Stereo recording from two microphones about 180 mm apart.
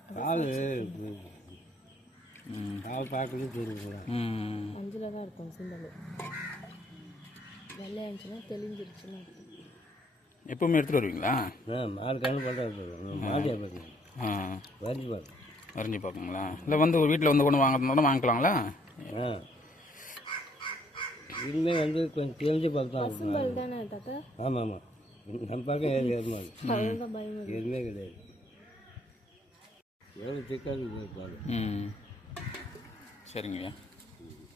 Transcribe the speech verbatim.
கால் கால் பார்க்கவே தெரியல. அஞ்சில் தான் இருக்கும் சிந்தல். வெள்ளை இருந்துச்சுன்னா தெளிஞ்சிருச்சுன்னா எப்பவுமே எடுத்துகிட்டு வருவீங்களா? நாலு காலம் பார்த்தா மாட்டியா பார்க்குங்க. ஆ வரைஞ்சி பார்க்க வரைஞ்சி பார்க்குங்களா? இல்லை வந்து ஒரு வீட்டில் வந்து கொண்டு வாங்கினாலும் வாங்கிக்கலாங்களா? ஆ இதுவுமே வந்து கொஞ்சம் தெரிஞ்சு பார்த்தா தானே தாத்தா? ஆமாம் ஆமாம், நம்ம பார்க்க ஏறுமா எதுவுமே கிடையாது. எவ்வளோ திக்காது. ம் சரிங்கய்யா.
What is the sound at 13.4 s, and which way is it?
Speech, 35° left (ahead or behind).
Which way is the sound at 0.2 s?
45° left (ahead or behind).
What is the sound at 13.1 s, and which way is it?
Speech, 45° left (ahead or behind).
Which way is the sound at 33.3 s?
35° left (ahead or behind).